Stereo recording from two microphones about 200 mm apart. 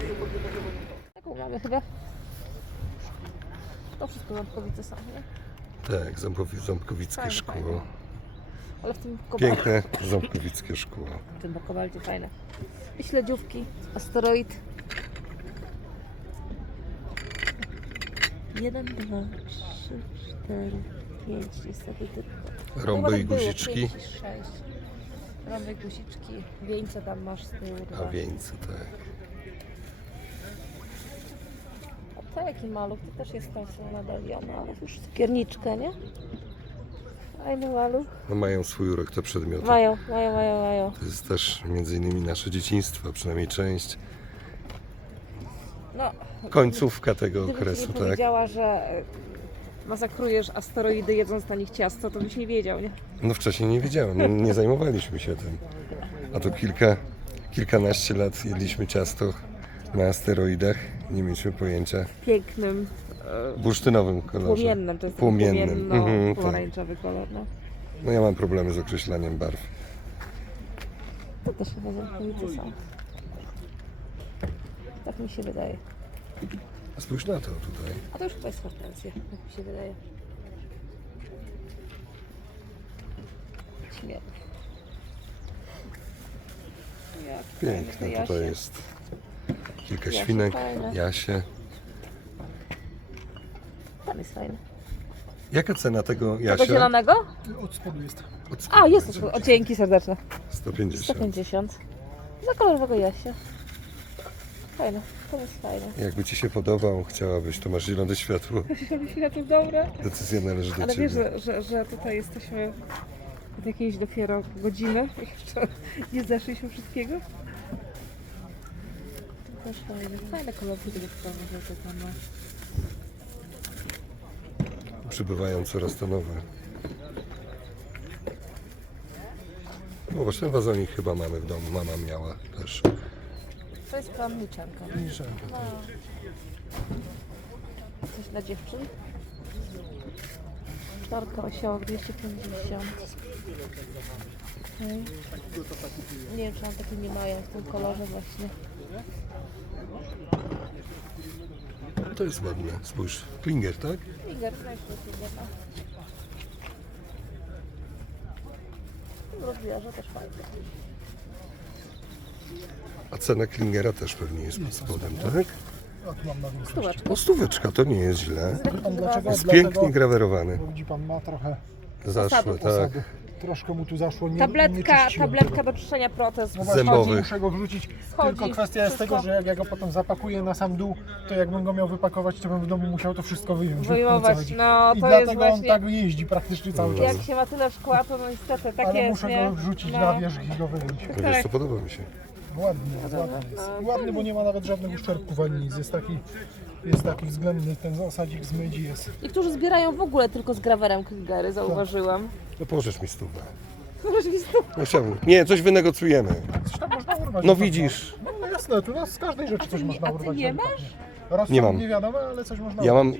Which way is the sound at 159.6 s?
30° left (ahead or behind).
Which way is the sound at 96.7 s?
20° left (ahead or behind).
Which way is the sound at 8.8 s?
35° left (ahead or behind).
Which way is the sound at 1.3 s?
40° left (ahead or behind).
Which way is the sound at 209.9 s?
40° left (ahead or behind).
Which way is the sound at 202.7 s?
5° left (ahead or behind).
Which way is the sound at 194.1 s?
30° right (ahead or behind).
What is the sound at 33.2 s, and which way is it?
Speech, 50° left (ahead or behind).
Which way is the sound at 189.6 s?
10° right (ahead or behind).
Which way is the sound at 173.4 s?
45° right (ahead or behind).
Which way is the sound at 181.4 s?
20° right (ahead or behind).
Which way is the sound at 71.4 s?
45° left (ahead or behind).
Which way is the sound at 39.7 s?
40° left (ahead or behind).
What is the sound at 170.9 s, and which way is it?
Speech, 40° right (ahead or behind).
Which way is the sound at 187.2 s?
40° left (ahead or behind).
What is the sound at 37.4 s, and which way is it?
Speech, 40° left (ahead or behind).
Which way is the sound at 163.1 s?
5° right (ahead or behind).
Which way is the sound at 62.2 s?
35° left (ahead or behind).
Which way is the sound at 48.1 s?
35° left (ahead or behind).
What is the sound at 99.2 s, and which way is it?
Speech, 45° left (ahead or behind).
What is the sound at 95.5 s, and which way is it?
Speech, 10° right (ahead or behind).